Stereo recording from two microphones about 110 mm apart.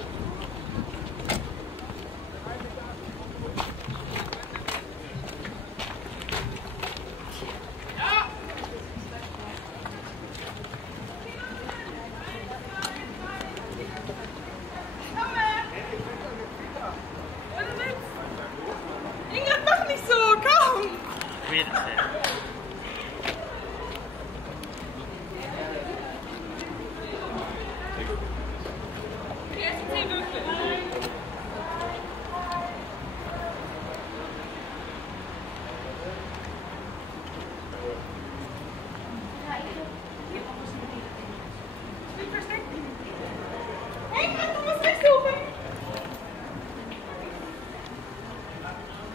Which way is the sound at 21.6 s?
15° right (ahead or behind).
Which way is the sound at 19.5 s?
5° left (ahead or behind).